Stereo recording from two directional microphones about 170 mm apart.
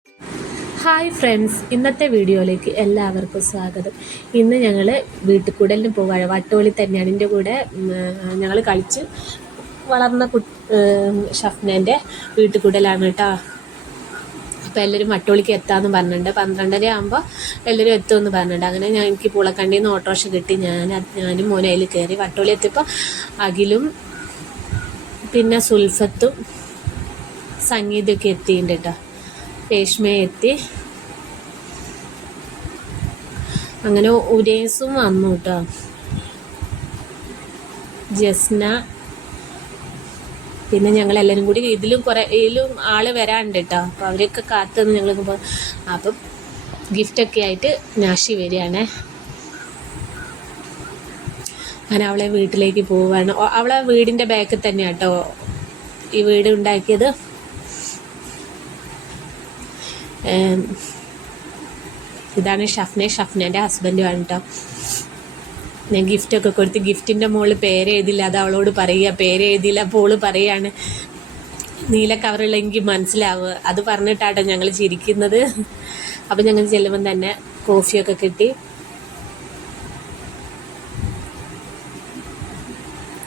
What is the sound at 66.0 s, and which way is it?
Speech, 5° right (ahead or behind).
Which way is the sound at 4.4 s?
10° right (ahead or behind).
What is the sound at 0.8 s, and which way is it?
A woman's voice, 15° right (ahead or behind).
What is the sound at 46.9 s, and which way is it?
A woman's voice, 5° right (ahead or behind).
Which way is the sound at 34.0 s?
10° right (ahead or behind).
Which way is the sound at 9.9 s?
20° right (ahead or behind).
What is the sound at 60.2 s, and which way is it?
Speech, 5° right (ahead or behind).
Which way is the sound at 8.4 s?
10° right (ahead or behind).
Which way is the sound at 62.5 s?
5° right (ahead or behind).